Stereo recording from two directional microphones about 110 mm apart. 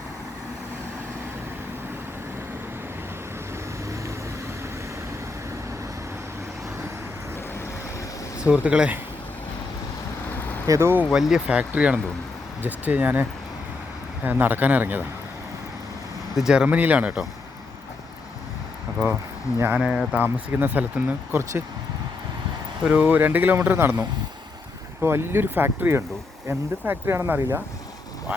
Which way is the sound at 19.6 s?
15° right (ahead or behind).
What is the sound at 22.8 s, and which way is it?
Speech, 15° right (ahead or behind).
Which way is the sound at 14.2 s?
15° right (ahead or behind).